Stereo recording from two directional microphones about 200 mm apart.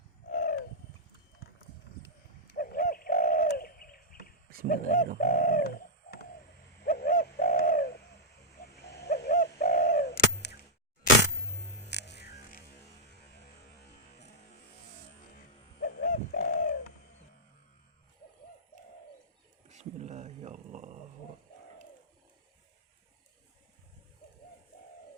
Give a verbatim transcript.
Bismillahirrahmanirrahim. Bismillah ya Allah.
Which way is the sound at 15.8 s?
45° left (ahead or behind).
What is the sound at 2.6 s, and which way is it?
Bird, 45° left (ahead or behind).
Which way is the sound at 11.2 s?
60° left (ahead or behind).